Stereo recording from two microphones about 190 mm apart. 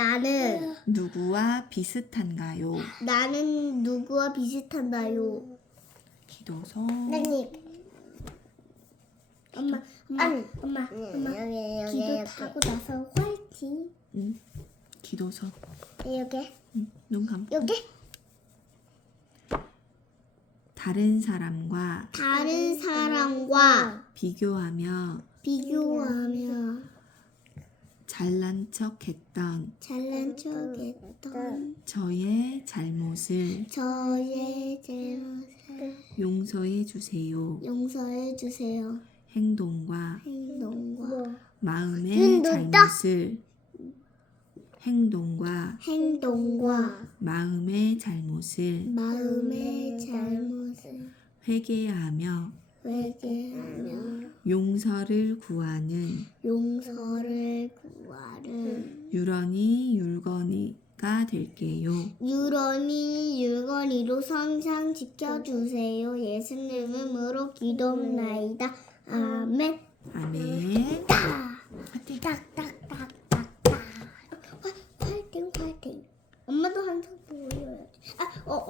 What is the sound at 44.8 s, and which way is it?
Speech, 55° left (ahead or behind).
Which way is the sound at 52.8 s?
25° left (ahead or behind).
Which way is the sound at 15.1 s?
55° left (ahead or behind).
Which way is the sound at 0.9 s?
55° left (ahead or behind).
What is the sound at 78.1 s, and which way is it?
Babbling, 25° left (ahead or behind).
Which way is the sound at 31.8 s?
50° left (ahead or behind).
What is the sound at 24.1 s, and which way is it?
Speech, 50° left (ahead or behind).